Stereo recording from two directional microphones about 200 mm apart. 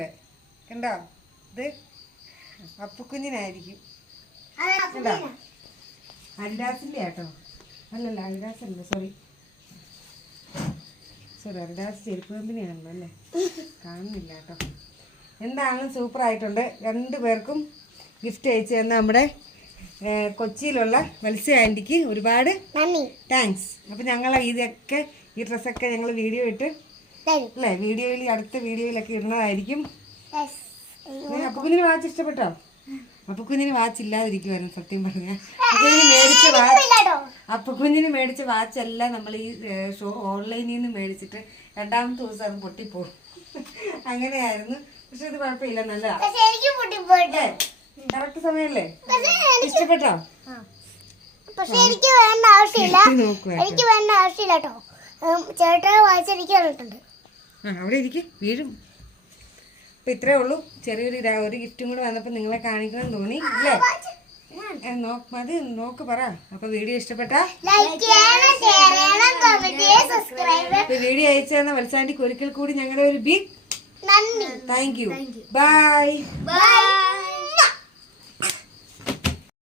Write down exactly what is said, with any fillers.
കണ്ടോ? ഇത് അപ്പുക്കുഞ്ഞിനായിരിക്കും. കണ്ടോ? അഡിഡാസിൻ്റെ കേട്ടോ. അല്ലല്ല, അഡിഡാസ് അല്ല, സോറി സോറി അഡിഡാസ് ചെരുപ്പ് കമ്പനിയാണല്ലോ അല്ലേ? കാണുന്നില്ല കേട്ടോ. എന്താണെങ്കിലും സൂപ്പറായിട്ടുണ്ട്. രണ്ട് പേർക്കും ഗിഫ്റ്റ് അയച്ചു തന്ന നമ്മുടെ കൊച്ചിയിലുള്ള മത്സ്യ ആൻറ്റിക്ക് ഒരുപാട് താങ്ക്സ്. അപ്പം ഞങ്ങൾ ഇതൊക്കെ ഈ ഡ്രസ്സൊക്കെ ഞങ്ങൾ വീഡിയോ ഇട്ട് അല്ലേ, വീഡിയോയിൽ അടുത്ത വീഡിയോയിലൊക്കെ ഇടുന്നതായിരിക്കും. അപ്പുക്കുഞ്ഞിന് വാച്ച് ഇഷ്ടപ്പെട്ടോ? അപ്പുക്കുഞ്ഞിന് വാച്ച് ഇല്ലാതിരിക്കുമായിരുന്നു സത്യം പറഞ്ഞാൽ. അപ്പുക്കുഞ്ഞിന് മേടിച്ച വാച്ച് അപ്പുക്കുഞ്ഞിന് മേടിച്ച വാച്ചല്ല നമ്മൾ ഈ ഷോ ഓൺലൈനിൽ നിന്ന് മേടിച്ചിട്ട് രണ്ടാമത്തെ ദിവസം അത് പൊട്ടിപ്പോകും. അങ്ങനെയായിരുന്നു. പക്ഷെ ഇത് കുഴപ്പമില്ല, നല്ലതാണ്. കറക്റ്റ് സമയല്ലേ? ഇഷ്ടപ്പെട്ടോ? എനിക്ക് വേണ്ട ആവശ്യമില്ല, എനിക്ക് വേണ്ട ആവശ്യമില്ല കേട്ടോ. ചേട്ടാ വാച്ച് എനിക്ക് പറഞ്ഞിട്ടുണ്ട്. ആ അവിടെ ഇരിക്കും, വീഴും. അപ്പം ഇത്രേ ഉള്ളൂ. ചെറിയൊരു ഒരു ഗിഫ്റ്റും കൂടെ വന്നപ്പോൾ നിങ്ങളെ കാണിക്കണം തോന്നി അല്ലേ? അത് നോക്ക് പറ. അപ്പൊ വീഡിയോ ഇഷ്ടപ്പെട്ട വീഡിയോ അയച്ചു തന്ന മത്സ്യാൻറ്റിക്ക് ഒരിക്കൽ കൂടി ഞങ്ങളുടെ ഒരു ബിഗ് താങ്ക് യു. ബൈ.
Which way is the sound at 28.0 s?
35° left (ahead or behind).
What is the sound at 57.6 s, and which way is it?
Speech, 60° left (ahead or behind).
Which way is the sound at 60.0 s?
35° left (ahead or behind).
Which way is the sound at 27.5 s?
25° left (ahead or behind).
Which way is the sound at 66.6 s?
45° left (ahead or behind).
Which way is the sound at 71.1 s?
25° left (ahead or behind).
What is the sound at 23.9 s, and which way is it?
Speech, 35° left (ahead or behind).